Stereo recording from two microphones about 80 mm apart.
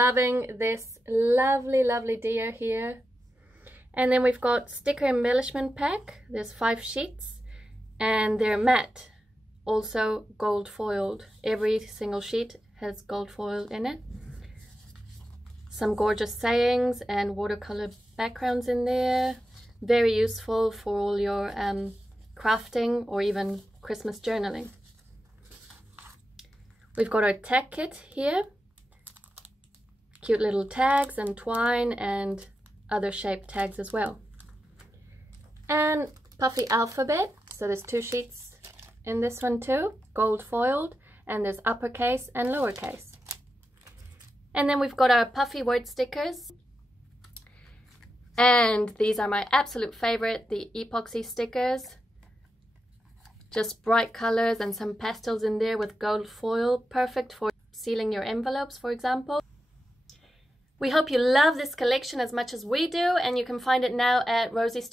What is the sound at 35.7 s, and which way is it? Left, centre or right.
Speech, right.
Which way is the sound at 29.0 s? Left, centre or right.
Right.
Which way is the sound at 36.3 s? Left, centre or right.
Right.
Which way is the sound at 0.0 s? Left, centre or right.
Right.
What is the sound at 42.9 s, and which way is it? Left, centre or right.
Chopping, right.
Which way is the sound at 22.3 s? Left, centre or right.
Centre.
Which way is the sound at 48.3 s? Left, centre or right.
Centre.